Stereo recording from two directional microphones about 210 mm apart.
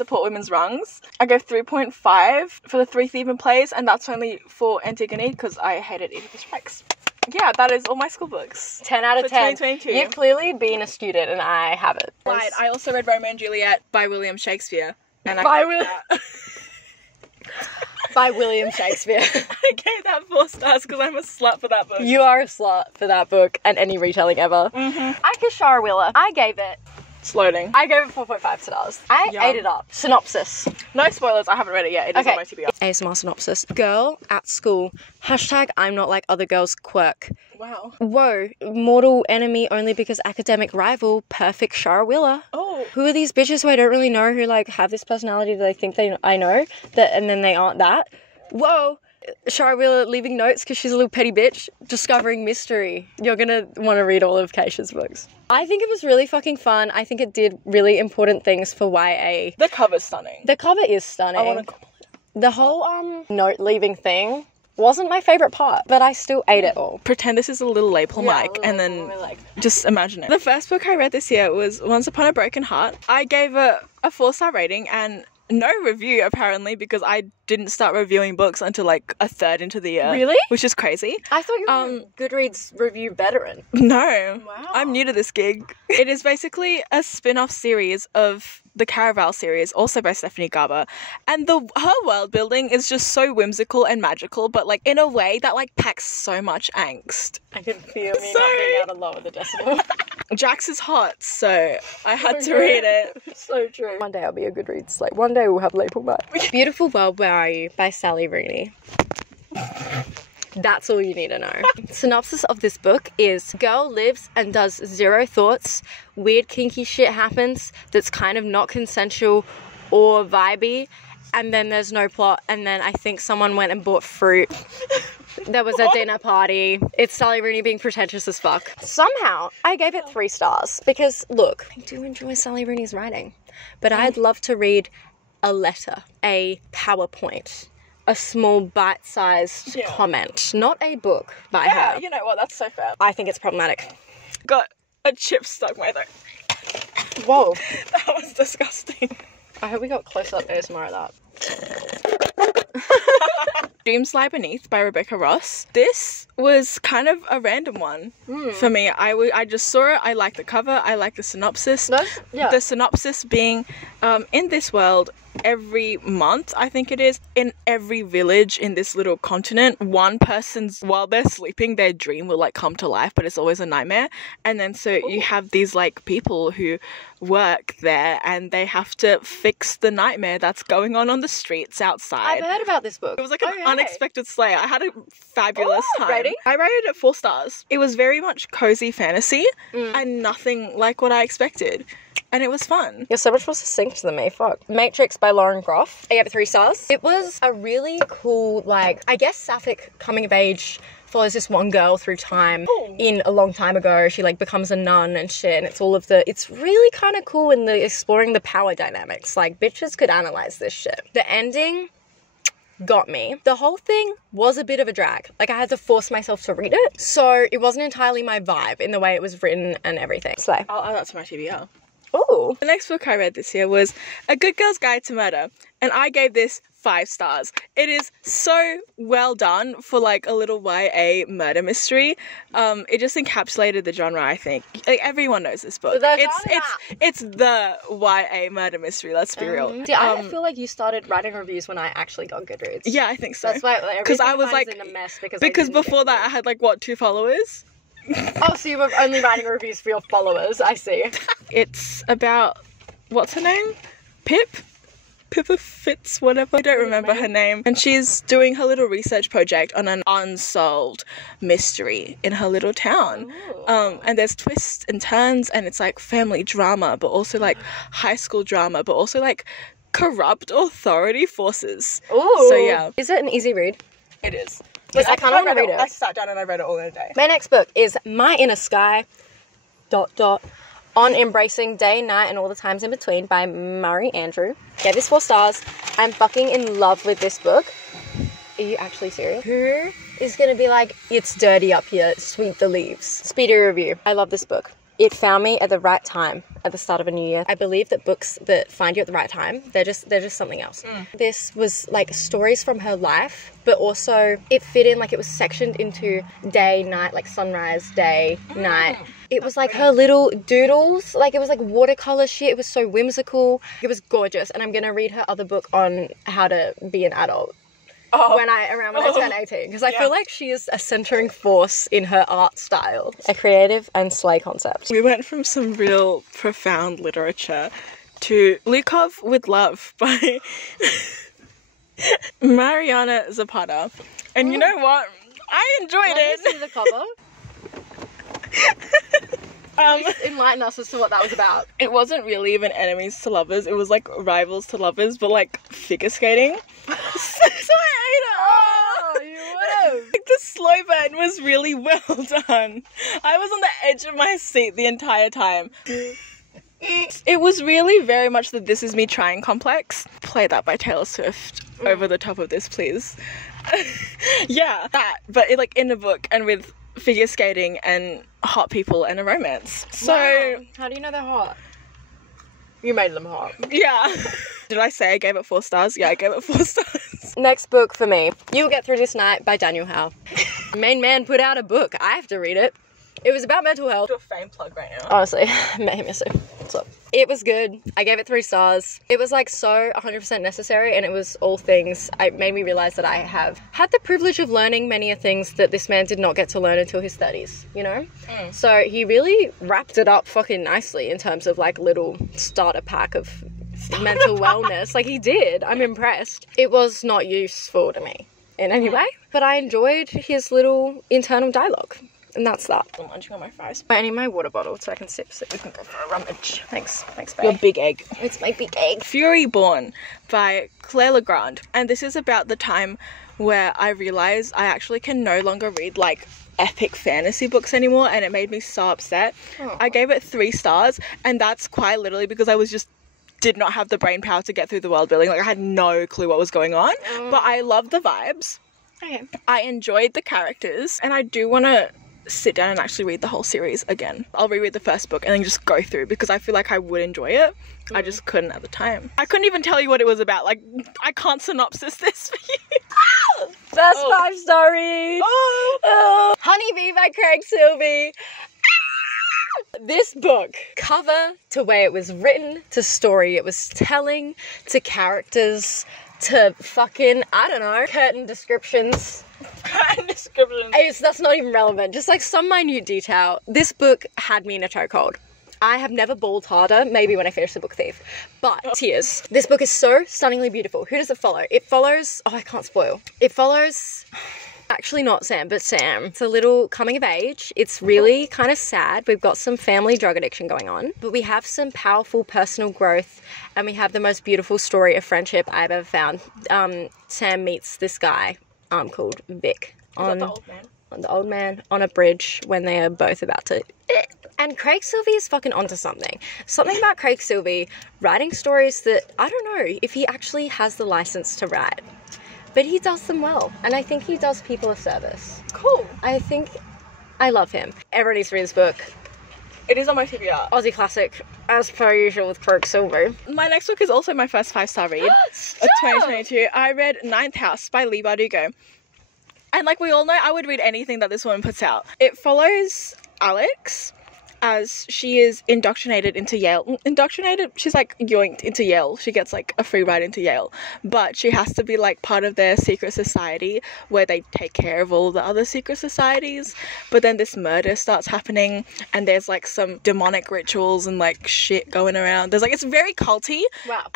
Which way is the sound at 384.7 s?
15° left (ahead or behind).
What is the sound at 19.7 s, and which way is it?
Speech, 35° left (ahead or behind).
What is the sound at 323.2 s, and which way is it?
Speech, 20° left (ahead or behind).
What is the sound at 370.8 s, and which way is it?
Speech, 40° right (ahead or behind).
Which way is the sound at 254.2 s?
55° left (ahead or behind).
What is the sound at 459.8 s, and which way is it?
A woman's voice, 25° left (ahead or behind).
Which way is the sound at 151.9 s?
55° left (ahead or behind).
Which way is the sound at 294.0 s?
20° left (ahead or behind).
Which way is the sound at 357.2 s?
35° left (ahead or behind).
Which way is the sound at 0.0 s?
15° right (ahead or behind).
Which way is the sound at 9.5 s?
15° right (ahead or behind).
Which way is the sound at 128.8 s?
15° left (ahead or behind).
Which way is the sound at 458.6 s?
45° left (ahead or behind).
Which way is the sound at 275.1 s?
20° left (ahead or behind).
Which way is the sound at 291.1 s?
55° left (ahead or behind).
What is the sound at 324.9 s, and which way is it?
Speech, 40° left (ahead or behind).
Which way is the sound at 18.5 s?
40° left (ahead or behind).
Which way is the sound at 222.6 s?
50° left (ahead or behind).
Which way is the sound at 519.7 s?
45° left (ahead or behind).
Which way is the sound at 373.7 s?
50° left (ahead or behind).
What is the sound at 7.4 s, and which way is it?
Speech, 10° right (ahead or behind).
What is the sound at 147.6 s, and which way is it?
A woman's voice, 45° left (ahead or behind).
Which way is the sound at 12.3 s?
40° right (ahead or behind).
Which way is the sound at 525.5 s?
45° left (ahead or behind).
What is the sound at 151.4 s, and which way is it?
Speech, 60° left (ahead or behind).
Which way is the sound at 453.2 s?
35° left (ahead or behind).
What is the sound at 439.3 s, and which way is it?
Speech, 50° left (ahead or behind).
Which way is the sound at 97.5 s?
15° left (ahead or behind).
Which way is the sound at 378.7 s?
35° left (ahead or behind).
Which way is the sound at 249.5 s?
10° right (ahead or behind).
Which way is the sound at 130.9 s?
35° left (ahead or behind).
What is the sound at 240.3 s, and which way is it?
Speech, 15° right (ahead or behind).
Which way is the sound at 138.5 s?
55° left (ahead or behind).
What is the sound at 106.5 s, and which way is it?
A woman's voice, 50° left (ahead or behind).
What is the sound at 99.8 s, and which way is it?
A woman's voice, 50° left (ahead or behind).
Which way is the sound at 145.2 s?
50° left (ahead or behind).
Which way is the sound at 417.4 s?
30° left (ahead or behind).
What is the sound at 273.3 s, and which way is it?
Speech, 50° left (ahead or behind).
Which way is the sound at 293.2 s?
25° left (ahead or behind).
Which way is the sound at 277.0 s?
15° left (ahead or behind).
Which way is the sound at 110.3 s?
50° left (ahead or behind).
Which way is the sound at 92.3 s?
50° left (ahead or behind).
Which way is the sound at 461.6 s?
50° left (ahead or behind).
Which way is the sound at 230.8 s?
55° left (ahead or behind).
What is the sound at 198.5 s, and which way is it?
Speech, 50° left (ahead or behind).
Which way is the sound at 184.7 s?
55° left (ahead or behind).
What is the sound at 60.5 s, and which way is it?
Speech, 35° left (ahead or behind).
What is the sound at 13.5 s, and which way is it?
Speech, 50° left (ahead or behind).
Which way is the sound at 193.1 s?
15° left (ahead or behind).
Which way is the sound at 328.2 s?
55° left (ahead or behind).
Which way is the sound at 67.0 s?
45° left (ahead or behind).